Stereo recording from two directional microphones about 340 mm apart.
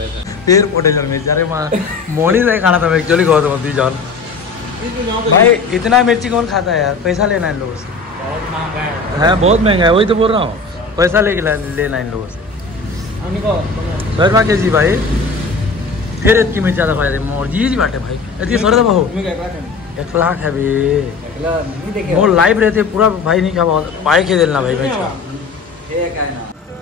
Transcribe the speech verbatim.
फिर पोटेंशियल मिर्च। अरे मोनी से खाना था मैं एक्चुअली कहता हूँ जॉन भाई इतना मिर्ची कौन खाता है यार, पैसा लेना है इन लोगों से, बहुत महंगा है। है बहुत महंगा है, वही तो बोल रहा हूँ, पैसा लेके लेना इन लोगों से। सौ रुपया के जी भाई, फिर इतनी मिर्च ज़्यादा खाए मोरजी जी बाटे भाई, इतनी सौ रुपया हो एक लाख है भाई, वो लाइव रहते पूरा भाई नहीं खा पाए के देना भाई मिर्च का।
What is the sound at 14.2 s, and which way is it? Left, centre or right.
Speech, centre.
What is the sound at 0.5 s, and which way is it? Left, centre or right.
A man's voice, centre.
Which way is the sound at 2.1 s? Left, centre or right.
Centre.